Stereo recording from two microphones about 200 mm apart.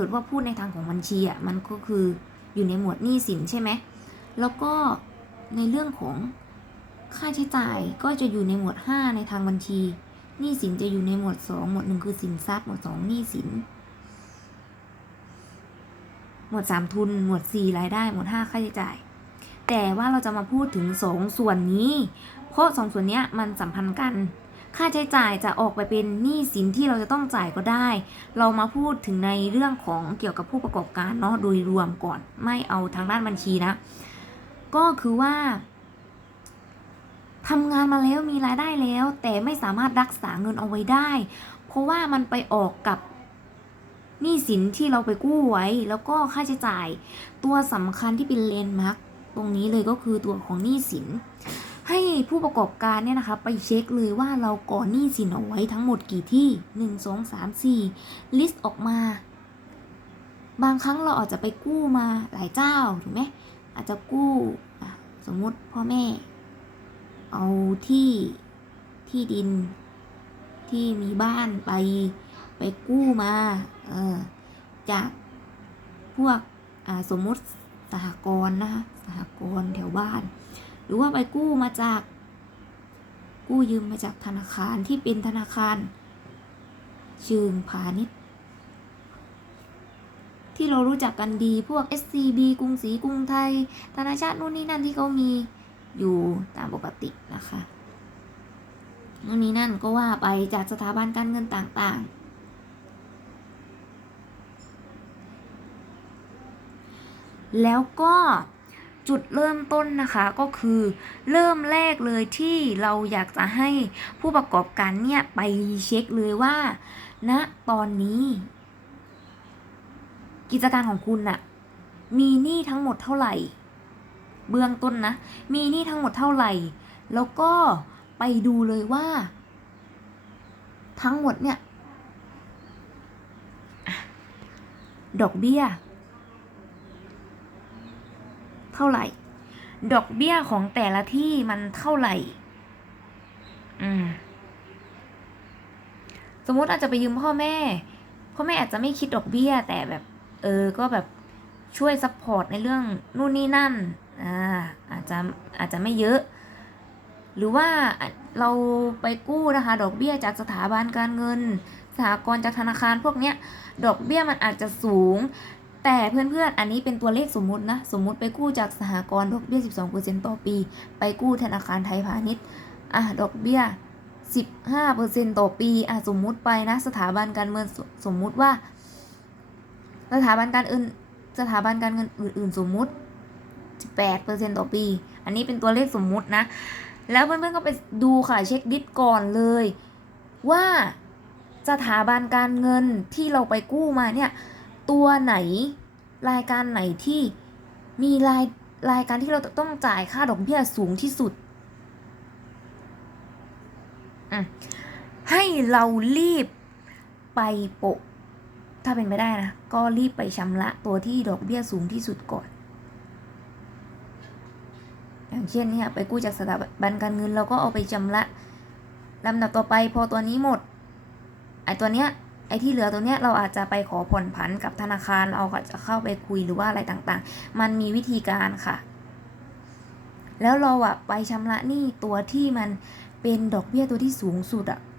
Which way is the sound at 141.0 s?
10° left (ahead or behind).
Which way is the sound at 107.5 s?
10° left (ahead or behind).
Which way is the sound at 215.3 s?
15° left (ahead or behind).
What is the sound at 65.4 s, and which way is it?
A woman's voice, 25° left (ahead or behind).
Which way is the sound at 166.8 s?
25° left (ahead or behind).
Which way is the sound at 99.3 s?
25° left (ahead or behind).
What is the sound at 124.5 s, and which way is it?
A woman's voice, 10° left (ahead or behind).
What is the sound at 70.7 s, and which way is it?
A woman's voice, 25° left (ahead or behind).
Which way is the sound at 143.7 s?
10° left (ahead or behind).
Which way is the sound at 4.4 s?
25° left (ahead or behind).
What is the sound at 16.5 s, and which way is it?
A woman's voice, 10° left (ahead or behind).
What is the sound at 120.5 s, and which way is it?
Speech, 10° left (ahead or behind).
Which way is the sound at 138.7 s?
10° left (ahead or behind).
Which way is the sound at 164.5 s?
20° left (ahead or behind).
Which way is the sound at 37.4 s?
10° left (ahead or behind).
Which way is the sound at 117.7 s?
10° left (ahead or behind).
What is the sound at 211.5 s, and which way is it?
A woman's voice, 15° left (ahead or behind).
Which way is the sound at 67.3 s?
25° left (ahead or behind).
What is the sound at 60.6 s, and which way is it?
A woman's voice, 20° left (ahead or behind).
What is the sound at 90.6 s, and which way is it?
A woman's voice, 30° left (ahead or behind).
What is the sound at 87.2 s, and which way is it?
A woman's voice, 25° left (ahead or behind).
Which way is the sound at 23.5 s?
10° left (ahead or behind).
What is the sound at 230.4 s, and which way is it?
A woman's voice, 15° left (ahead or behind).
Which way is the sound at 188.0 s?
20° left (ahead or behind).